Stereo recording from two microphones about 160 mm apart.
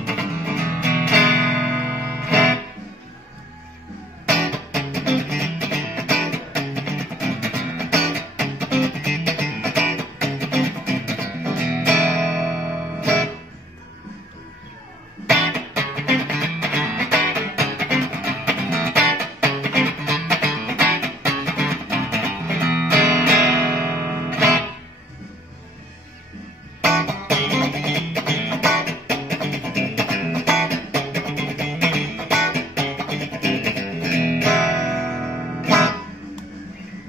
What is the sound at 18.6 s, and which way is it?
Music, 15° right (ahead or behind).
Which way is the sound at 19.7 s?
Centre (ahead or behind).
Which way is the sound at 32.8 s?
15° right (ahead or behind).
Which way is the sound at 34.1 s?
Centre (ahead or behind).